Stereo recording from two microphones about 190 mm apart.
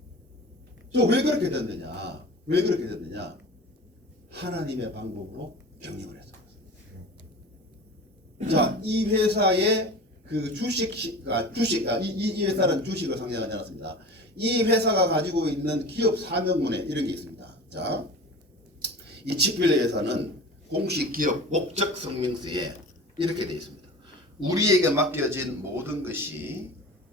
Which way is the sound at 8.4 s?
60° right (ahead or behind).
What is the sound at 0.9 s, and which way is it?
A man's voice, 60° right (ahead or behind).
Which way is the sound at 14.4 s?
60° right (ahead or behind).